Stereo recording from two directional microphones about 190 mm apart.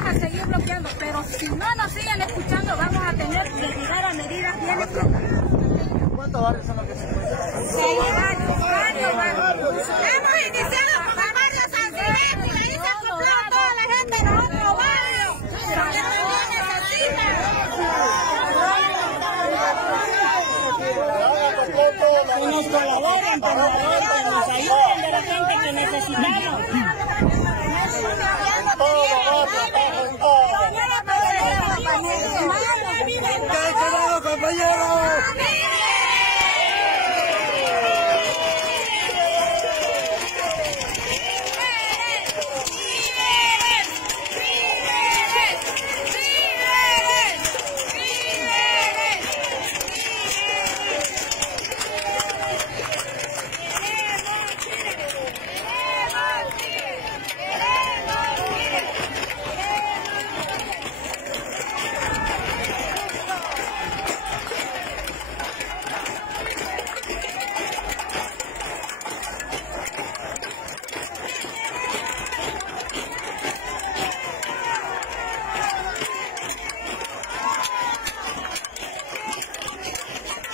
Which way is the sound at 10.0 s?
50° right (ahead or behind).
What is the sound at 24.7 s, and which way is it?
Speech, 40° right (ahead or behind).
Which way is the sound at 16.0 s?
55° right (ahead or behind).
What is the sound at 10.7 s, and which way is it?
Hubbub, 55° right (ahead or behind).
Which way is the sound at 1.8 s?
Centre (ahead or behind).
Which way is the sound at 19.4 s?
15° right (ahead or behind).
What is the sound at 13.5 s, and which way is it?
Vehicle, 50° right (ahead or behind).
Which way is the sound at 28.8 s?
50° right (ahead or behind).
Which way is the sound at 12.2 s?
50° right (ahead or behind).